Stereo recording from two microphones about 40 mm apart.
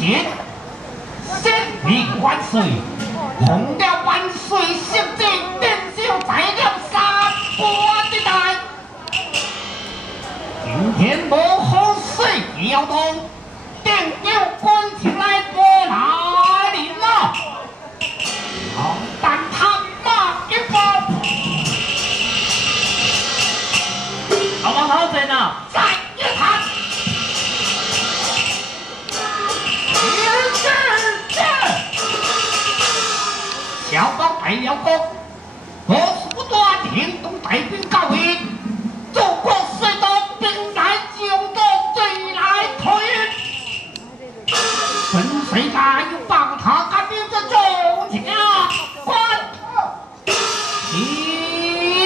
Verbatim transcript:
爷，千里万岁，红了万岁圣旨，天朝在了三国之代。今天无好水要到，定要官前来拨哪里了？好，但他马一包。好不好整啊？再一谈。 小包大了国，我手段行动大兵教育，中国水道兵来将到最来推。本世界要帮他革命的中强。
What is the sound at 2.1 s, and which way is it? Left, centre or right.
Speech, centre.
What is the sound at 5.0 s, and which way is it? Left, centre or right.
Music, centre.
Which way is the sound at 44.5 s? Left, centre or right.
Centre.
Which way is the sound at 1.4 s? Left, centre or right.
Centre.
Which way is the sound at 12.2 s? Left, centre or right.
Centre.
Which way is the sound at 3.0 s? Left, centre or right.
Left.